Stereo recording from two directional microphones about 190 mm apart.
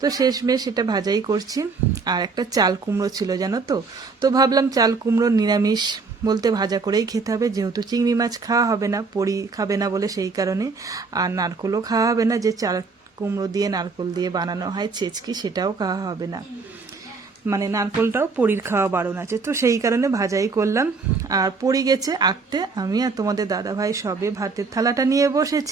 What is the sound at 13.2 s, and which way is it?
Speech, 15° right (ahead or behind).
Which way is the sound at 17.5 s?
15° right (ahead or behind).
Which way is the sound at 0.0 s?
20° right (ahead or behind).